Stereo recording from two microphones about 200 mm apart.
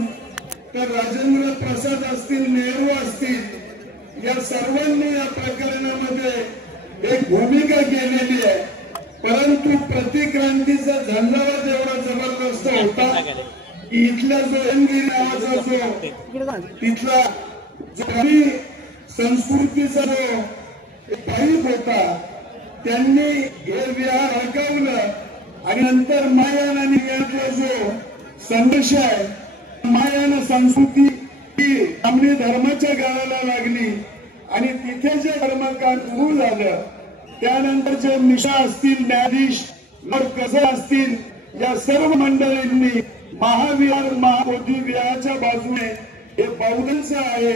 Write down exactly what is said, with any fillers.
तर राजेंद्र प्रसाद असतील, नेहरू असतील, या सर्वांनी या प्रकरणामध्ये एक भूमिका केलेली आहे. परंतु प्रतिक्रांतीचा झंझावात एवढा जबरदस्त होता की इथला जो एमगिरी नावाचा जो तिथला जो संस्कृतीचा जो पाईप होता त्यांनी हे विहार हटवलं आणि नंतर महायान आणि यातला जो संघर्ष आहे, महायान संस्कृती ही ब्राह्मणी धर्माच्या गाळाला लागली आणि तिथे जे धर्मकांड सुरू झालं त्यानंतर जे मिश्रा असतील, न्यायाधीश कसं असतील, या सर्व मंडळींनी महाविहार महाबोधी विहाराच्या बाजूने हे बहुजनचं आहे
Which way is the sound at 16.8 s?
55° right (ahead or behind).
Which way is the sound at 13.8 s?
55° right (ahead or behind).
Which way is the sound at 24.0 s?
55° right (ahead or behind).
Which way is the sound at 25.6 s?
55° right (ahead or behind).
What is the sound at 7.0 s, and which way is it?
A man's voice, 55° right (ahead or behind).